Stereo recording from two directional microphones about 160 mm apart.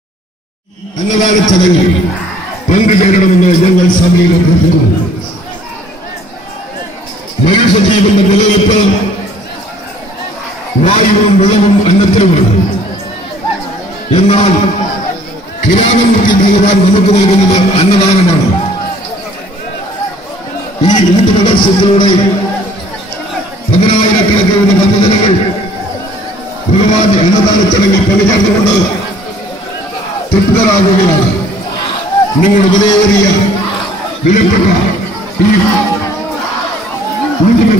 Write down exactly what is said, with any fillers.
അന്നദാന ചടങ്ങിൽ പങ്കുചേരണമെന്ന് ഞങ്ങൾ സഭയിൽ അഭ്യർത്ഥിക്കുന്നു. മനുഷ്യജീവന്റെ നിലനിൽപ്പ് വായുവും വെള്ളവും അന്നത്തിനുമാണ്. എന്നാൽ കിരാതമൂർത്തി ഭഗവാൻ നമുക്ക് നൽകുന്നത് അന്നദാനമാണ്. ഈ ഊട്ടുപകർച്ചത്തിലൂടെ പതിനായിരക്കണക്കിന് ഭക്തജനങ്ങൾ ഭഗവാൻ അന്നദാന ചടങ്ങിൽ പങ്കുചേർന്നുകൊണ്ട് തൃപ്തരാകുകയാണ്. നിങ്ങളുടെ വിലയേറിയ വിലപ്പെട്ട ഈ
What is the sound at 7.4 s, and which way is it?
A man's voice, 40° left (ahead or behind).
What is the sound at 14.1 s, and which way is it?
A man's voice, 40° left (ahead or behind).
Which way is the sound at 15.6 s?
50° left (ahead or behind).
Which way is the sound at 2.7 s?
45° left (ahead or behind).